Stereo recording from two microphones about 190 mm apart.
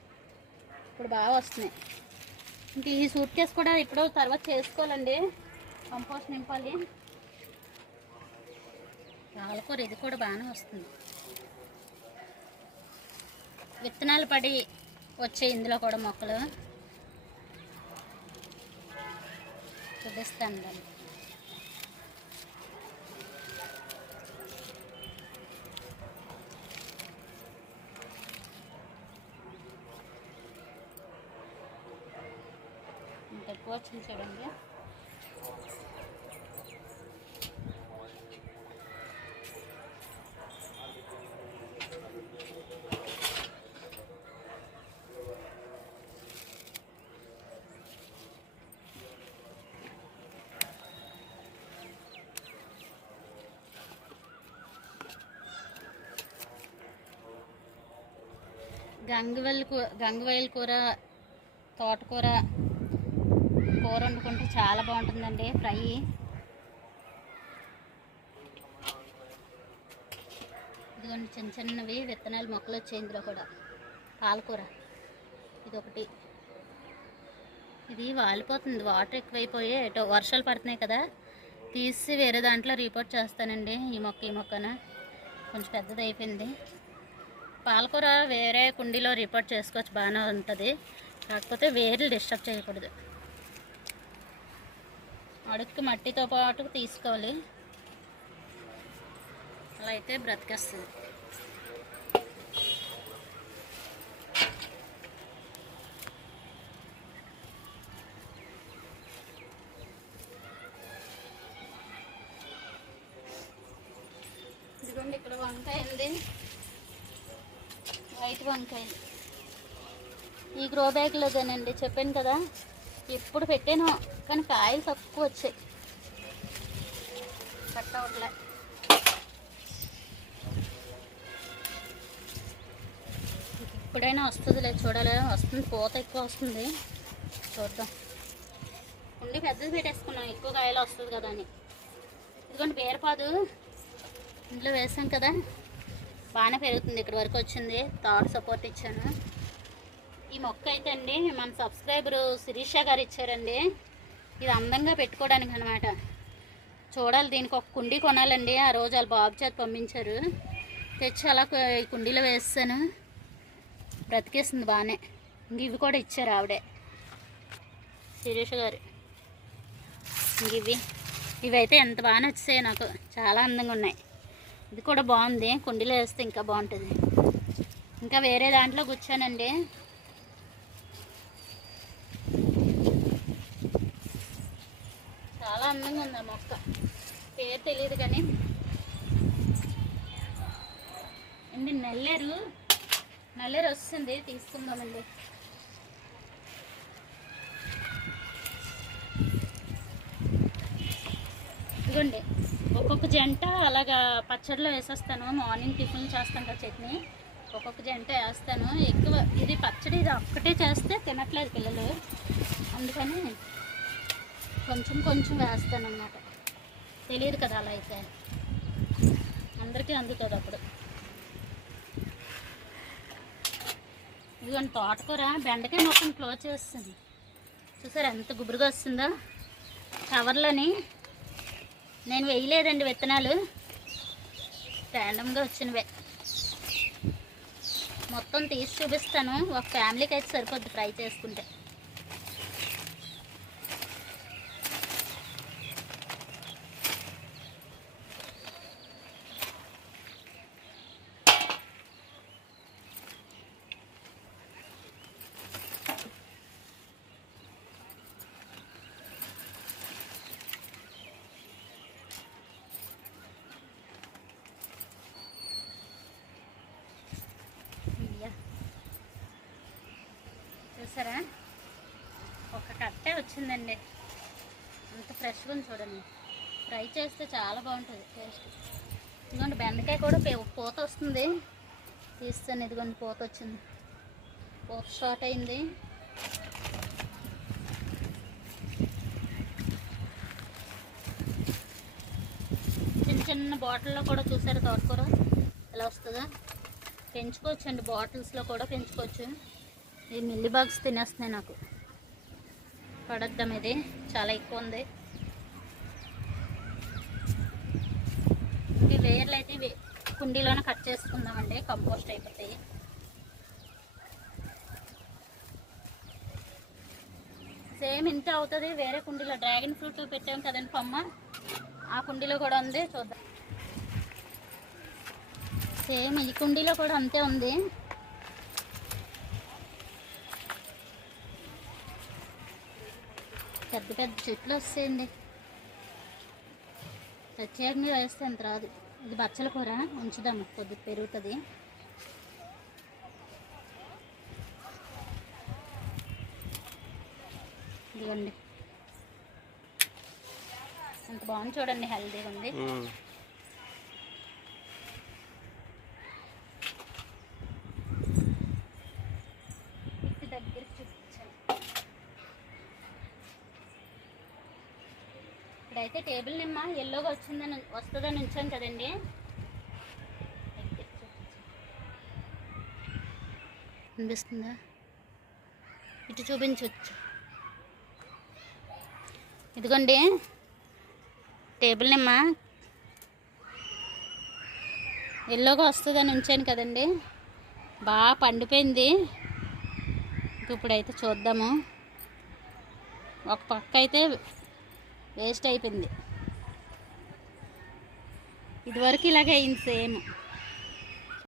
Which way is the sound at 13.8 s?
55° left (ahead or behind).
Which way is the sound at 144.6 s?
55° left (ahead or behind).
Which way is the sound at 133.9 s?
35° left (ahead or behind).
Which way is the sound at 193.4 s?
45° left (ahead or behind).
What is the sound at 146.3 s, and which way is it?
A woman's voice, 40° left (ahead or behind).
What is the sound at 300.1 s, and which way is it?
Speech, 10° right (ahead or behind).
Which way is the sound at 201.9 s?
40° left (ahead or behind).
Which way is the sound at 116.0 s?
40° left (ahead or behind).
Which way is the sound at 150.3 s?
30° left (ahead or behind).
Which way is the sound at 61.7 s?
45° left (ahead or behind).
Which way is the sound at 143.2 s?
40° left (ahead or behind).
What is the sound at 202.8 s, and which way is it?
Speech, 35° left (ahead or behind).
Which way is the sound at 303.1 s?
Centre (ahead or behind).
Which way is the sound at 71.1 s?
55° left (ahead or behind).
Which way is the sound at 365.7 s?
20° left (ahead or behind).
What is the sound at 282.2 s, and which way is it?
A woman's voice, 15° right (ahead or behind).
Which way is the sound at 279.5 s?
15° left (ahead or behind).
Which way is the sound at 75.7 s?
60° left (ahead or behind).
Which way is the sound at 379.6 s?
20° right (ahead or behind).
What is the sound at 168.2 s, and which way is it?
Speech, 30° left (ahead or behind).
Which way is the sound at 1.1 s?
40° right (ahead or behind).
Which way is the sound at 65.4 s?
25° left (ahead or behind).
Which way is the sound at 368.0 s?
5° right (ahead or behind).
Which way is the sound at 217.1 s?
35° left (ahead or behind).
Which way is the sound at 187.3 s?
30° left (ahead or behind).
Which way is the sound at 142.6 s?
25° left (ahead or behind).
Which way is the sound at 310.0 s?
15° left (ahead or behind).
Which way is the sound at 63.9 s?
45° left (ahead or behind).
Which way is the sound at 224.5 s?
30° left (ahead or behind).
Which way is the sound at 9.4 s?
60° left (ahead or behind).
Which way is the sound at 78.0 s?
80° left.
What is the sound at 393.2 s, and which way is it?
A woman's voice, 20° right (ahead or behind).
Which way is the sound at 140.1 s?
35° left (ahead or behind).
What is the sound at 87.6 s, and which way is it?
Speech, 90° left.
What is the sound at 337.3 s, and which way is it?
Speech, 45° left (ahead or behind).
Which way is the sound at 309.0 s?
15° left (ahead or behind).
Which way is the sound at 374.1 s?
35° right (ahead or behind).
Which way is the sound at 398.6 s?
35° right (ahead or behind).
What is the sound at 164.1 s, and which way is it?
A woman's voice, 50° left (ahead or behind).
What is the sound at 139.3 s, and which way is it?
A woman's voice, 50° left (ahead or behind).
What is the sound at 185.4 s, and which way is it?
Speech, 30° left (ahead or behind).